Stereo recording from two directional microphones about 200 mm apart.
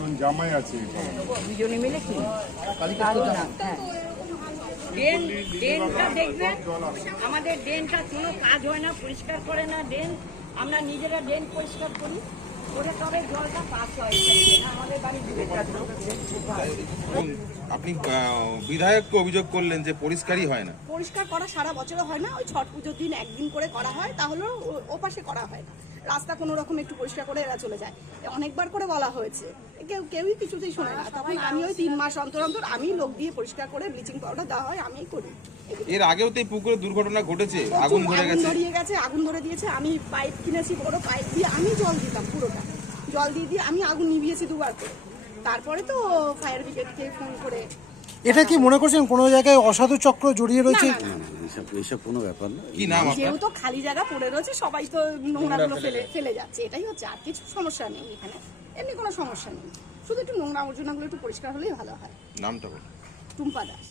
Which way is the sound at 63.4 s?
15° right (ahead or behind).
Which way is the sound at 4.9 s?
50° right (ahead or behind).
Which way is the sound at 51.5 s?
45° left (ahead or behind).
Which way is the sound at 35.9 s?
60° right (ahead or behind).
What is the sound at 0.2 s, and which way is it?
A woman's voice, 30° right (ahead or behind).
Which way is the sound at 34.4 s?
30° right (ahead or behind).